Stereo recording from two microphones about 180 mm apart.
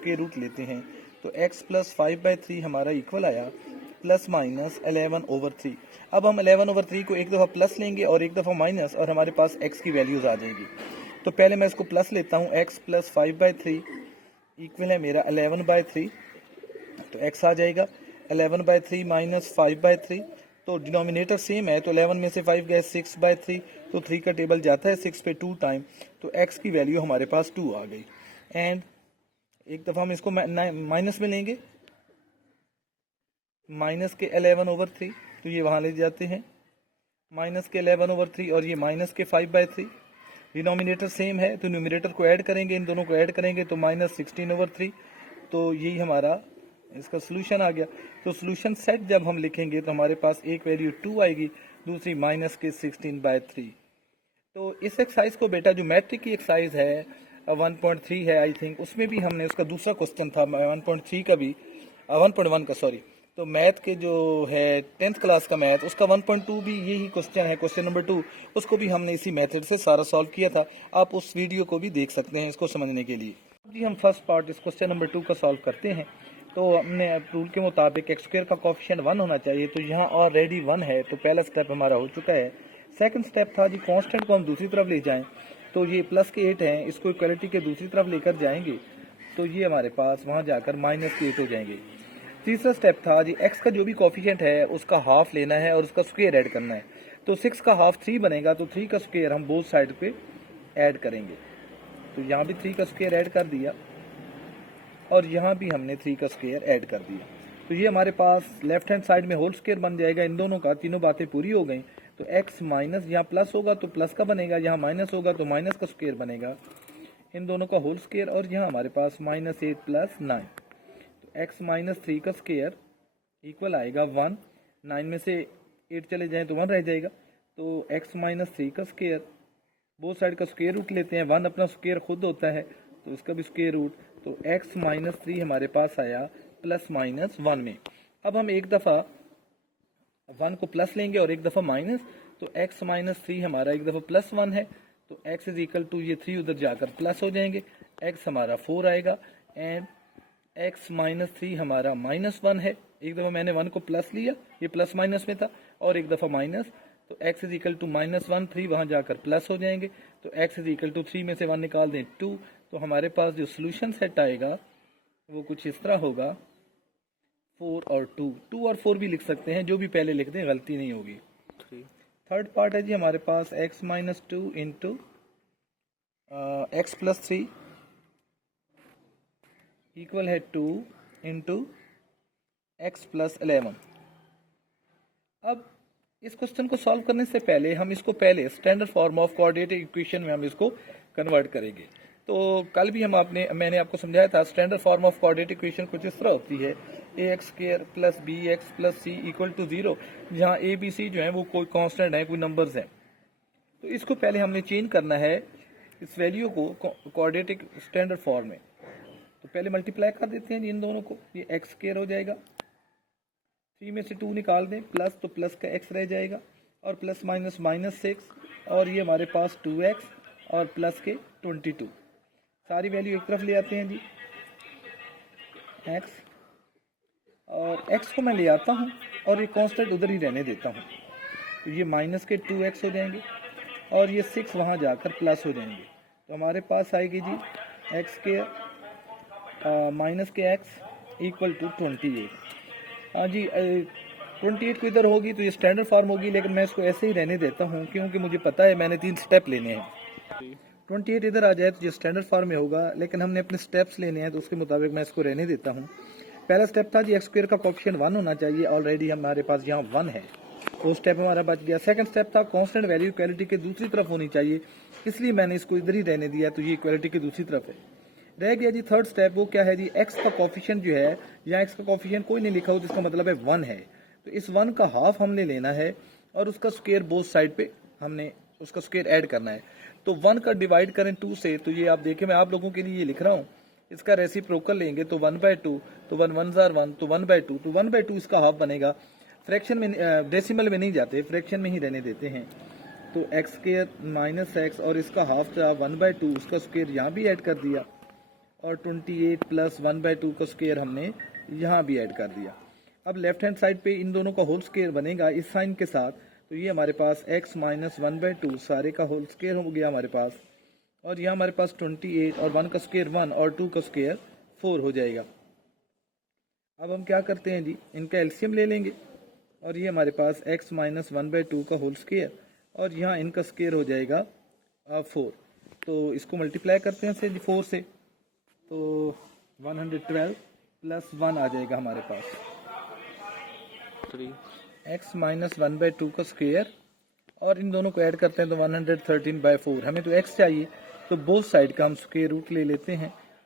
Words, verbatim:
के रूट लेते हैं तो x plus five by three हमारा इक्वल आया plus minus eleven over three. अब हम एलेवन ओवर थ्री को एक दफ़ा प्लस लेंगे और एक दफ़ा माइनस और हमारे पास x की वैल्यूज़ आ जाएंगी। तो पहले मैं इसको प्लस लेता हूँ, x plus five by three equal है मेरा एलेवन बाई थ्री, तो x आ जाएगा eleven by three minus five by three, तो डिनोमिनेटर सेम है तो एलेवन में से फाइव गए सिक्स बाई थ्री, तो थ्री का टेबल जाता है सिक्स पे टू टाइम, तो x की वैल्यू हमारे पास टू आ गई। एंड एक दफ़ा हम इसको माइनस में लेंगे, माइनस के एलेवन ओवर थ्री, तो ये वहाँ ले जाते हैं माइनस के एलेवन ओवर थ्री और ये माइनस के five by three, denominator same है तो न्यूमरेटर को ऐड करेंगे, इन दोनों को ऐड करेंगे तो माइनस सिक्सटीन ओवर थ्री, तो यही हमारा इसका सोल्यूशन आ गया। तो सोल्यूशन सेट जब हम लिखेंगे तो हमारे पास एक वैल्यू टू आएगी, दूसरी माइनस के सिक्सटीन बाई थ्री। तो इस एक्सरसाइज को बेटा जो मैट्रिक की एक्सरसाइज है वन पॉइंट थ्री है आई थिंक, उसमें भी हमने उसका दूसरा क्वेश्चन था वन पॉइंट थ्री का भी वन पॉइंट वन का सॉरी, तो मैथ के जो है टेंथ क्लास का मैथ उसका वन पॉइंट टू भी यही क्वेश्चन है, क्वेश्चन नंबर टू, उसको भी हमने इसी मेथड से सारा सॉल्व किया था। आप उस वीडियो को भी देख सकते हैं इसको समझने के लिए। जी हम फर्स्ट पार्ट इस क्वेश्चन नंबर टू का सॉल्व करते हैं। तो हमने रूल के मुताबिक एक्स स्क्वायर का कोफिशिएंट वन होना चाहिए, तो यहाँ ऑलरेडी वन है तो पहला स्टेप हमारा हो चुका है। सेकंड स्टेप था जी कांस्टेंट को हम दूसरी तरफ ले जाएं, तो ये प्लस के एट है, इसको इक्वलिटी के दूसरी तरफ लेकर जाएंगे तो ये हमारे पास वहाँ जाकर माइनस के एट हो जाएंगे। तीसरा स्टेप था जी एक्स का जो भी कोफिशिएंट है उसका हाफ लेना है और उसका स्क्वायर ऐड करना है, तो सिक्स का हाफ थ्री बनेगा, तो थ्री का स्क्वायर हम बोथ साइड पे ऐड करेंगे, तो यहाँ भी थ्री का स्क्वायर ऐड कर दिया और यहाँ भी हमने थ्री का स्क्वायर ऐड कर दिया, तो ये हमारे पास लेफ्ट हैंड साइड में होल स्क्वायर बन जाएगा। इन दोनों का तीनों बातें पूरी हो गई, तो x माइनस यहाँ प्लस होगा तो प्लस का बनेगा, यहाँ माइनस होगा तो माइनस का स्क्वायर बनेगा, इन दोनों का होल स्क्वायर, और यहाँ हमारे पास माइनस एट प्लस नाइन, तो x माइनस थ्री का स्क्वायर इक्वल आएगा वन, नाइन में से एट चले जाएँ तो वन रह जाएगा, तो x माइनस थ्री का स्क्वायर बोथ साइड का स्क्वायर रूट लेते हैं, वन अपना स्क्वायर खुद होता है तो इसका भी स्क्वायर रूट, तो x माइनस थ्री हमारे पास आया प्लस माइनस वन में। अब हम एक दफ़ा वन को प्लस लेंगे और एक दफ़ा माइनस, तो x माइनस थ्री हमारा एक दफ़ा प्लस वन है, तो x इज इक्वल टू ये थ्री उधर जाकर प्लस हो जाएंगे, x हमारा फोर आएगा एंड x माइनस थ्री हमारा माइनस वन है, एक दफ़ा मैंने वन को प्लस लिया, ये प्लस माइनस में था, और एक दफ़ा माइनस, तो x is equal to minus one, three वहाँ जाकर प्लस हो जाएंगे, तो x is equal to three में से वन निकाल दें टू, तो हमारे पास जो सोल्यूशन सेट आएगा वो कुछ इस तरह होगा, फोर और टू, टू और फोर भी लिख सकते हैं, जो भी पहले लिख दें गलती नहीं होगी। थर्ड पार्ट है जी हमारे पास x minus two into x plus three equal है two into x plus eleven. अब इस क्वेश्चन को सॉल्व करने से पहले हम इसको पहले standard form of coordinate equation में हम इसको कन्वर्ट करेंगे। तो कल भी हम आपने मैंने आपको समझाया था standard form of coordinate equation कुछ इस तरह होती है, ए x square plus B x plus C equal to zero, जहाँ ए बी सी जो है वो कोई कांस्टेंट है, कोई नंबर्स हैं। तो इसको पहले हमने चेंज करना है इस वैल्यू को कोऑर्डिनेट स्टैंडर्ड फॉर्म में। तो पहले मल्टीप्लाई कर देते हैं इन दोनों को, ये एक्स स्क्वायर हो जाएगा, थ्री में से टू निकाल दें प्लस, तो प्लस का एक्स रह जाएगा और प्लस माइनस माइनस सिक्स और ये हमारे पास टू एक्स और प्लस के ट्वेंटी टू। सारी वैल्यू एक तरफ ले आते हैं जी, एक्स और एक्स को मैं ले आता हूँ और ये कांस्टेंट उधर ही रहने देता हूँ। तो ये माइनस के टू एक्स हो जाएंगे और ये सिक्स वहाँ जाकर प्लस हो जाएंगे। तो हमारे पास आएगी जी एक्स के माइनस के x equal to twenty eight. हाँ जी, ट्वेंटी एट को इधर होगी तो ये स्टैंडर्ड फॉर्म होगी, लेकिन मैं इसको ऐसे ही रहने देता हूँ क्योंकि मुझे पता है मैंने तीन स्टेप लेने हैं। ट्वेंटी एट इधर आ जाए तो ये स्टैंडर्ड फॉर्म में होगा, लेकिन हमने अपने स्टेप्स लेने हैं तो उसके मुताबिक मैं इसको रहने देता हूँ। पहला स्टेप था जी एक्स स्क्वायर का कोएफिशिएंट वन होना चाहिए, ऑलरेडी हमारे पास यहाँ वन है, वो स्टेप हमारा बच गया। सेकंड स्टेप था कांस्टेंट वैल्यू इक्वालिटी के दूसरी तरफ होनी चाहिए, इसलिए मैंने इसको इधर ही रहने दिया, तो ये इक्वालिटी की दूसरी तरफ है। रह गया जी थर्ड स्टेप, वो क्या है जी एक्स का कोएफिशिएंट जो है, या एक्स का कोएफिशिएंट कोई नहीं लिखा हो जिसका मतलब है वन है, तो इस वन का हाफ हमने लेना है और उसका स्क्वायर बोथ साइड पे हमने उसका स्क्वायर ऐड करना है। तो वन का डिवाइड करें टू से, तो ये आप देखें मैं आप लोगों के लिए ये लिख रहा हूँ, इसका रेसिप्रोकल लेंगे तो वन बाय टू, तो वन वन जार वन, तो वन बाय टू, तो वन बाय टू इसका हाफ बनेगा। फ्रैक्शन में डेसिमल में नहीं जाते, फ्रैक्शन में ही रहने देते हैं। तो एक्स स्क्वायर माइनस एक्स और इसका हाफ था वन बाय टू, उसका स्क्वायर यहाँ भी ऐड कर दिया और twenty eight plus one by two का स्क्वायर हमने यहाँ भी ऐड कर दिया। अब लेफ्ट हैंड साइड पे इन दोनों का होल स्क्वायर बनेगा इस साइन के साथ, तो ये हमारे पास x minus one by two सारे का होल स्क्वायर हो गया हमारे पास, और यहाँ हमारे पास ट्वेंटी एट और वन का स्क्वायर वन और टू का स्क्वायर फोर हो जाएगा। अब हम क्या करते हैं जी, इनका एलसीएम ले लेंगे और ये हमारे पास x minus one by two का होल स्क्वायर और यहाँ इनका स्क्वायर हो जाएगा फोर। तो इसको मल्टीप्लाई करते हैं से जी फोर से, तो one hundred twelve plus one आ जाएगा हमारे पास three, x minus one by two का स्क्वायर और इन दोनों को ऐड करते हैं तो one hundred thirteen by four. हमें तो x चाहिए तो बोथ साइड का हम स्क्वायर रूट ले लेते हैं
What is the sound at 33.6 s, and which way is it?
Speech, 55° right (ahead or behind).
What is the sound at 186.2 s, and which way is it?
A man's voice, 60° right (ahead or behind).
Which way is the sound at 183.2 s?
45° right (ahead or behind).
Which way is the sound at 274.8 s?
70° right (ahead or behind).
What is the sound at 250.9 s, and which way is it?
Speech, 60° right (ahead or behind).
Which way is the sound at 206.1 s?
60° right (ahead or behind).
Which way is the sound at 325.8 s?
60° right (ahead or behind).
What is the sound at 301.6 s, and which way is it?
A man's voice, 70° right (ahead or behind).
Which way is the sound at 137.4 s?
55° right (ahead or behind).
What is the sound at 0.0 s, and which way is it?
Speech, 50° right (ahead or behind).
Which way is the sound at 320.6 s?
70° right (ahead or behind).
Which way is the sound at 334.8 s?
60° right (ahead or behind).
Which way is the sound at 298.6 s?
70° right (ahead or behind).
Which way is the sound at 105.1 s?
60° right (ahead or behind).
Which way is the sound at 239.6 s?
50° right (ahead or behind).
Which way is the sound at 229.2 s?
55° right (ahead or behind).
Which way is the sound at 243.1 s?
55° right (ahead or behind).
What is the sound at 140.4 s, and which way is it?
Speech, 60° right (ahead or behind).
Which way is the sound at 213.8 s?
60° right (ahead or behind).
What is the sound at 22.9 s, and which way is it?
Speech, 45° right (ahead or behind).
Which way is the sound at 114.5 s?
65° right (ahead or behind).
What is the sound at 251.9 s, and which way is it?
A man's voice, 65° right (ahead or behind).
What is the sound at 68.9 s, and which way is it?
Speech, 45° right (ahead or behind).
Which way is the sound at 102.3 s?
60° right (ahead or behind).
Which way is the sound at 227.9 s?
60° right (ahead or behind).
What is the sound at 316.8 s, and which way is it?
Speech, 65° right (ahead or behind).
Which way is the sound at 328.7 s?
55° right (ahead or behind).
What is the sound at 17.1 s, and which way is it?
Speech, 45° right (ahead or behind).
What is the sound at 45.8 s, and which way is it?
A man's voice, 55° right (ahead or behind).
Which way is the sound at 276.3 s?
65° right (ahead or behind).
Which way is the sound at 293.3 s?
75° right (ahead or behind).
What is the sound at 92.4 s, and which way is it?
Speech, 60° right (ahead or behind).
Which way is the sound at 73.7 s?
50° right (ahead or behind).